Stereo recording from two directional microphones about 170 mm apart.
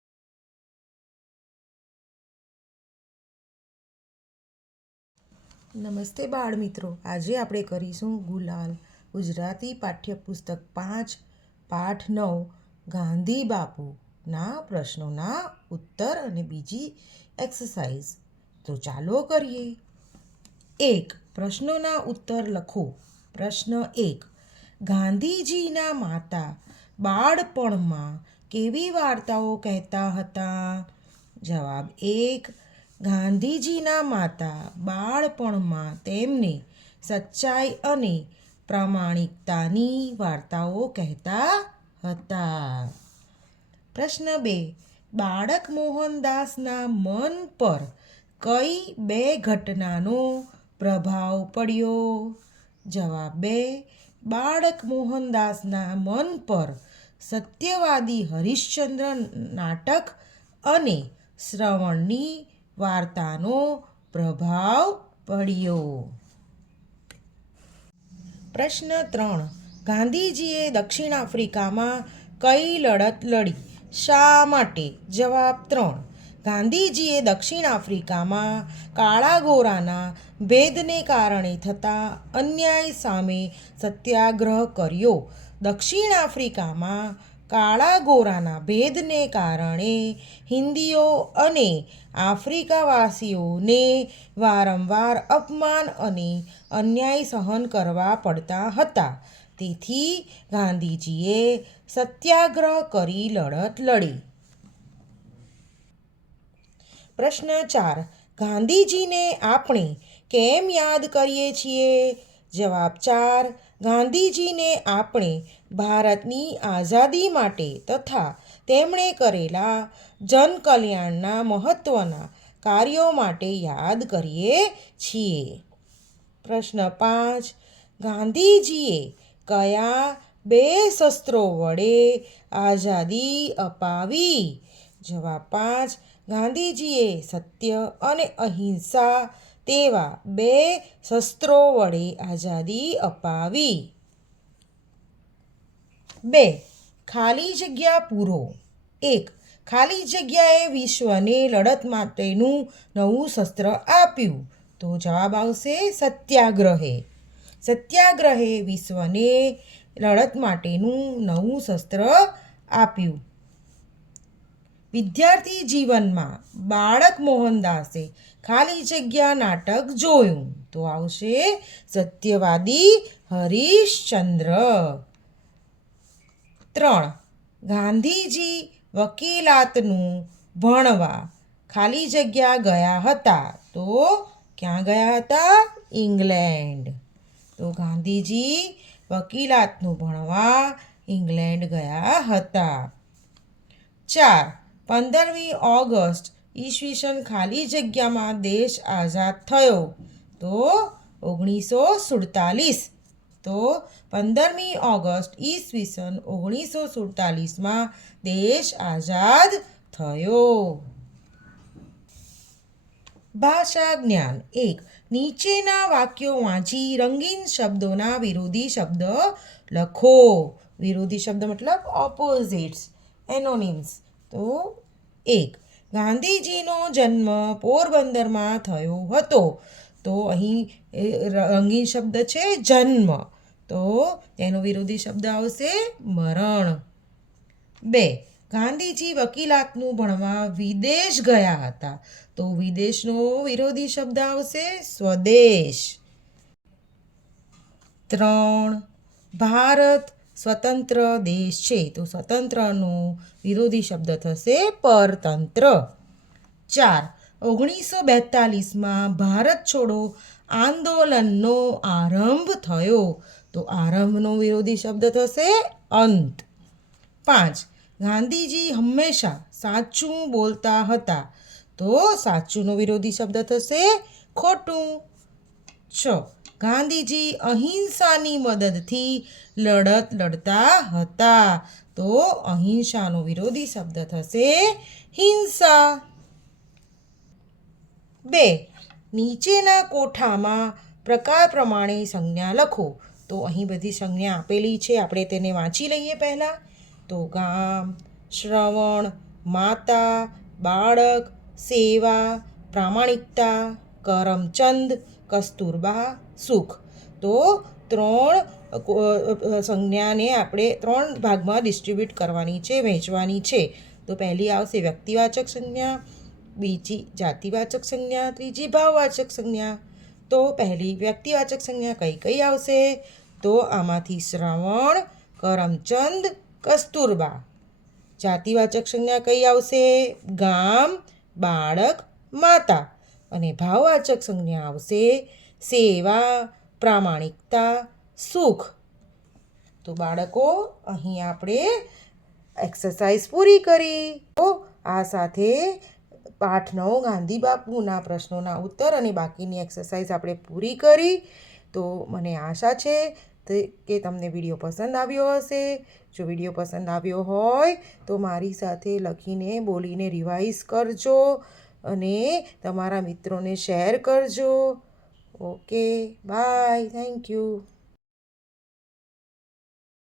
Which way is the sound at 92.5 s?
35° right (ahead or behind).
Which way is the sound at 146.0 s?
35° right (ahead or behind).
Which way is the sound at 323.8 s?
45° right (ahead or behind).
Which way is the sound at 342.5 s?
10° right (ahead or behind).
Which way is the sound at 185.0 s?
35° right (ahead or behind).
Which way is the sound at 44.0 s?
45° right (ahead or behind).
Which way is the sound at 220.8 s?
35° right (ahead or behind).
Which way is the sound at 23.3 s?
40° right (ahead or behind).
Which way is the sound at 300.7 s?
40° right (ahead or behind).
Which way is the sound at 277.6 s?
50° right (ahead or behind).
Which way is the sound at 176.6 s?
40° right (ahead or behind).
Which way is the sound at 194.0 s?
45° right (ahead or behind).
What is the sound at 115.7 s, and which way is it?
Speech, 35° right (ahead or behind).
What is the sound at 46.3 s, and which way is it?
Speech, 40° right (ahead or behind).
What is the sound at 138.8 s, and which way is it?
A woman's voice, 35° right (ahead or behind).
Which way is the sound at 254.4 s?
35° right (ahead or behind).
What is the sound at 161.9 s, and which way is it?
Speech, 40° right (ahead or behind).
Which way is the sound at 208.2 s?
35° right (ahead or behind).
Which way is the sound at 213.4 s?
45° right (ahead or behind).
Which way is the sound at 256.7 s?
50° right (ahead or behind).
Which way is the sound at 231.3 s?
45° right (ahead or behind).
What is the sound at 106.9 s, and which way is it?
A woman's voice, 35° right (ahead or behind).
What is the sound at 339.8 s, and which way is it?
Speech, 35° right (ahead or behind).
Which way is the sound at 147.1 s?
30° right (ahead or behind).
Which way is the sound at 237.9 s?
50° right (ahead or behind).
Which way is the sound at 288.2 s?
45° right (ahead or behind).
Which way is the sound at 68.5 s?
40° right (ahead or behind).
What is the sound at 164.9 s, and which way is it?
A woman's voice, 45° right (ahead or behind).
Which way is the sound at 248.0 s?
45° right (ahead or behind).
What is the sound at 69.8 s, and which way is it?
A woman's voice, 35° right (ahead or behind).